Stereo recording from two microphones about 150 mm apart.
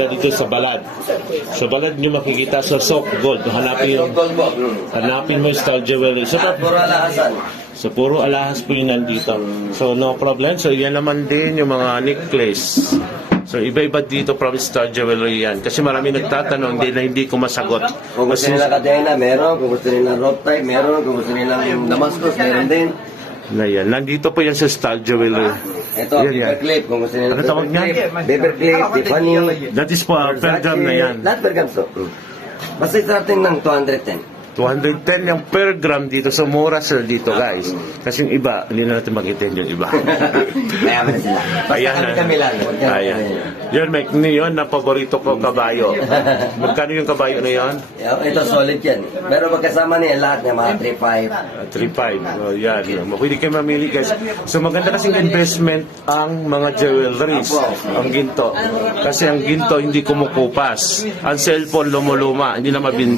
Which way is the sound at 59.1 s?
15° left (ahead or behind).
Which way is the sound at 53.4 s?
15° left (ahead or behind).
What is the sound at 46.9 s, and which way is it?
A man's voice, 15° left (ahead or behind).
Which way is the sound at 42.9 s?
5° left (ahead or behind).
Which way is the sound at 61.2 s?
5° left (ahead or behind).